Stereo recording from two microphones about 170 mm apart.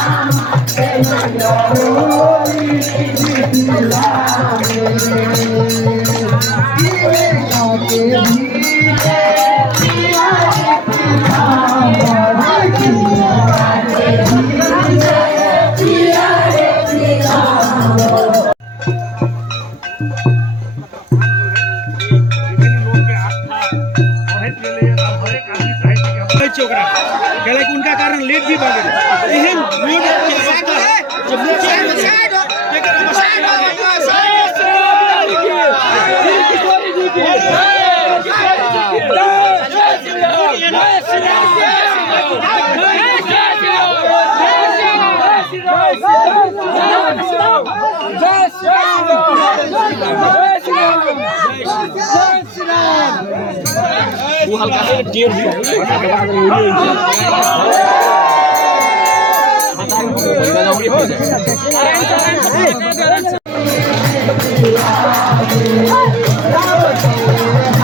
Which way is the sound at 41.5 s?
85° left.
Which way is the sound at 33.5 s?
35° left (ahead or behind).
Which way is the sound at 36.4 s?
50° left (ahead or behind).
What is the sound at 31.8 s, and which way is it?
Chatter, 80° left.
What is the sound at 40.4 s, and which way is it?
Battle cry, 60° left (ahead or behind).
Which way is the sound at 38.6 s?
45° left (ahead or behind).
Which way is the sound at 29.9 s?
60° left (ahead or behind).